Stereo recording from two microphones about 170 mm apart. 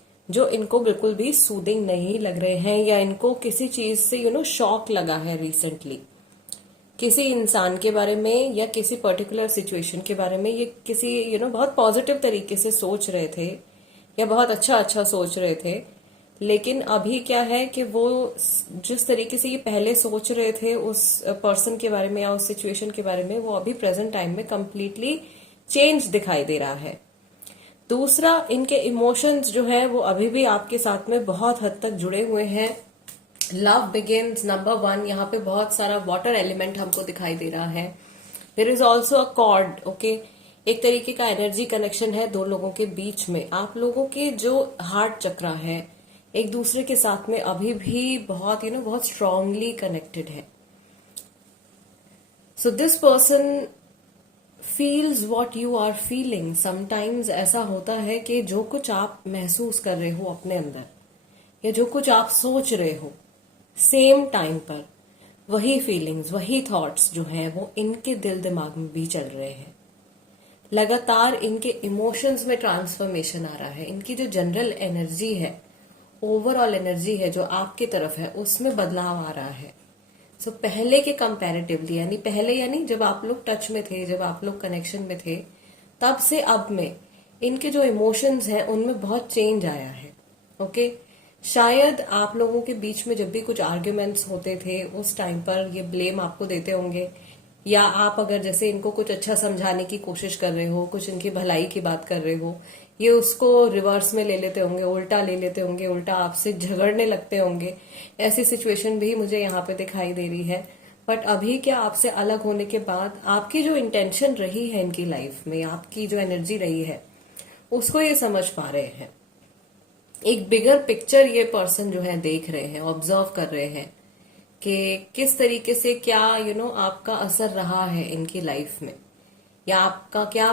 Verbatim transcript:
जो इनको बिल्कुल भी सूदिंग नहीं लग रहे हैं, या इनको किसी चीज से यू नो शॉक लगा है रिसेंटली, किसी इंसान के बारे में या किसी पर्टिकुलर सिचुएशन के बारे में ये किसी यू नो बहुत पॉजिटिव तरीके से सोच रहे थे या बहुत अच्छा अच्छा सोच रहे थे, लेकिन अभी क्या है कि वो जिस तरीके से ये पहले सोच रहे थे उस पर्सन के बारे में या उस सिचुएशन के बारे में, वो अभी प्रेजेंट टाइम में कंप्लीटली चेंज दिखाई दे रहा है। दूसरा, इनके इमोशंस जो है वो अभी भी आपके साथ में बहुत हद तक जुड़े हुए हैं। लव बिगिन्स नंबर वन, यहाँ पे बहुत सारा वाटर एलिमेंट हमको दिखाई दे रहा है। There is also a cord, okay, एक तरीके का एनर्जी कनेक्शन है दो लोगों के बीच में। आप लोगों के जो हार्ट चक्र है एक दूसरे के साथ में अभी भी बहुत यू नो बहुत स्ट्रांगली कनेक्टेड है। So this person feels what you are feeling. Sometimes ऐसा होता है कि जो कुछ आप महसूस कर रहे हो अपने अंदर या जो कुछ आप सोच रहे हो सेम टाइम पर, वही फीलिंग्स, वही थॉट्स जो हैं वो इनके दिल दिमाग में भी चल रहे हैं। लगातार इनके इमोशंस में ट्रांसफॉर्मेशन आ रहा है। इनकी जो जनरल एनर्जी है, ओवरऑल एनर्जी है जो आपकी तरफ है, उसमें बदलाव आ रहा है। सो so, पहले के कंपैरेटिवली, यानी पहले यानी जब आप लोग टच में थे, जब आप लोग कनेक्शन में थे, तब से अब में इनके जो इमोशंस हैं उनमें बहुत चेंज आया है। Okay okay? शायद आप लोगों के बीच में जब भी कुछ आर्ग्यूमेंट्स होते थे उस टाइम पर ये ब्लेम आपको देते होंगे, या आप अगर जैसे इनको कुछ अच्छा समझाने की कोशिश कर रहे हो, कुछ इनकी भलाई की बात कर रहे हो, ये उसको रिवर्स में ले लेते होंगे, उल्टा ले लेते होंगे, उल्टा आपसे झगड़ने लगते होंगे। ऐसी सिचुएशन भी मुझे यहाँ पे दिखाई दे रही है। बट अभी क्या, आपसे अलग होने के बाद आपकी जो इंटेंशन रही है इनकी लाइफ में, आपकी जो एनर्जी रही है, उसको ये समझ पा रहे हैं। एक बिगर पिक्चर ये पर्सन जो है देख रहे हैं, ऑब्जर्व कर रहे हैं कि किस तरीके से क्या यू नो आपका असर रहा है इनकी लाइफ में, या आपका क्या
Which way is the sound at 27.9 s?
35° left (ahead or behind).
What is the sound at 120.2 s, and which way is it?
A woman's voice, 45° left (ahead or behind).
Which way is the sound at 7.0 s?
30° left (ahead or behind).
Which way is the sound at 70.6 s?
40° left (ahead or behind).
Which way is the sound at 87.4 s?
45° left (ahead or behind).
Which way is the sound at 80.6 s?
45° left (ahead or behind).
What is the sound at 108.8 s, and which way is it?
A woman's voice, 50° left (ahead or behind).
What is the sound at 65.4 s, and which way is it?
A woman's voice, 40° left (ahead or behind).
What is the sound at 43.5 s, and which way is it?
A woman's voice, 35° left (ahead or behind).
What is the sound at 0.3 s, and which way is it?
A woman's voice, 40° left (ahead or behind).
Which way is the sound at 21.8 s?
40° left (ahead or behind).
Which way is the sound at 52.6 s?
50° left (ahead or behind).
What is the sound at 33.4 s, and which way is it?
A woman's voice, 60° left (ahead or behind).